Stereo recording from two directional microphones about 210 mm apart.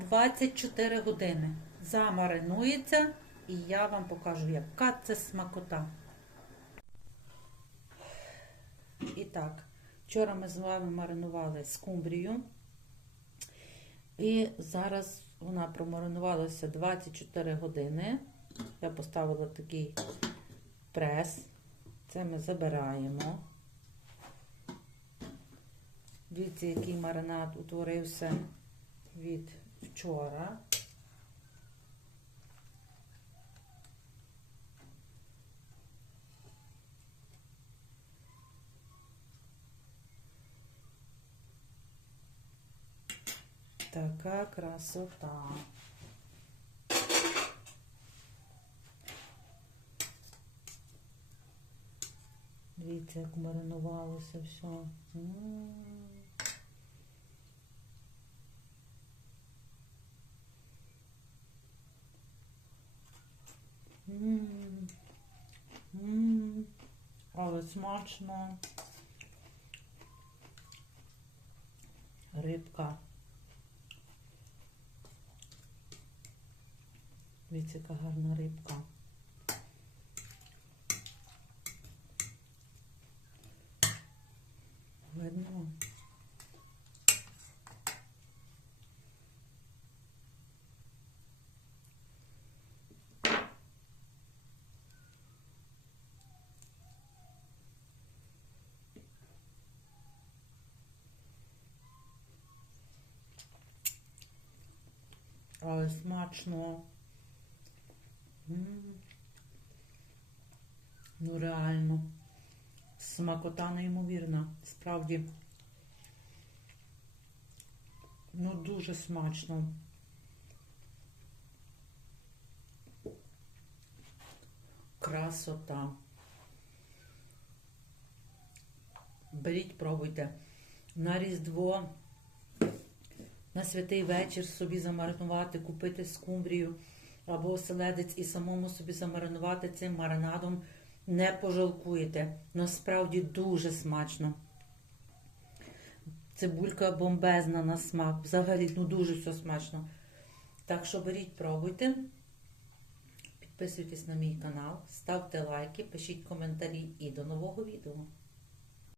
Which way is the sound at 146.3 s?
45° right (ahead or behind).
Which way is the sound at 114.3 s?
40° right (ahead or behind).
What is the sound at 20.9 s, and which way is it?
Speech, 35° right (ahead or behind).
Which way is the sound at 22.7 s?
40° right (ahead or behind).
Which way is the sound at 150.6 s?
40° right (ahead or behind).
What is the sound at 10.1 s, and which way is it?
Speech, 35° right (ahead or behind).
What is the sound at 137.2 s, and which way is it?
Speech, 40° right (ahead or behind).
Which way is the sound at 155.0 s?
45° right (ahead or behind).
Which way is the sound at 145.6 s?
45° right (ahead or behind).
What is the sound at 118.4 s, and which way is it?
Speech, 35° right (ahead or behind).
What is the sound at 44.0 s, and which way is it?
Speech, 40° right (ahead or behind).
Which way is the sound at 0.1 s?
45° right (ahead or behind).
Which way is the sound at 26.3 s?
40° right (ahead or behind).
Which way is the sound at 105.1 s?
40° right (ahead or behind).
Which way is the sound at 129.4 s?
40° right (ahead or behind).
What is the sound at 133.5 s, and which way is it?
Speech, 40° right (ahead or behind).